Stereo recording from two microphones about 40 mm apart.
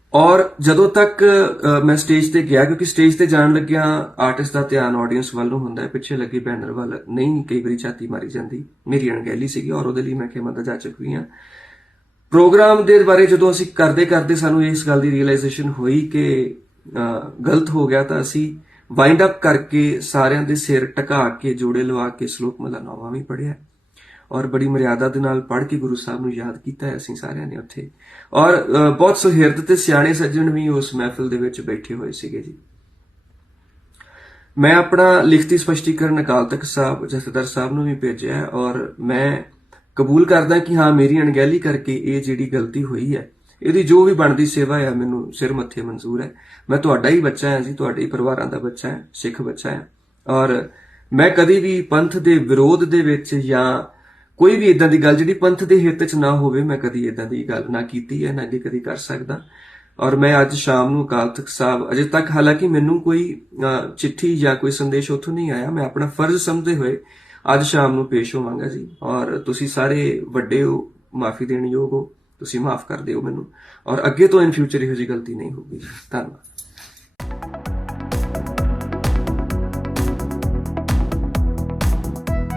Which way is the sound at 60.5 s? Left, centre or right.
Centre.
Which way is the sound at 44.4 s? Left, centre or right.
Centre.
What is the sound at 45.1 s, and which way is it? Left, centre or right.
Speech, right.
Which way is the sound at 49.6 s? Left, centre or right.
Right.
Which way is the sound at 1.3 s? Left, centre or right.
Centre.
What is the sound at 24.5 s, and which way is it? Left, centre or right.
Speech, centre.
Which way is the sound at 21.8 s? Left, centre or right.
Centre.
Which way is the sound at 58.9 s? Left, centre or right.
Centre.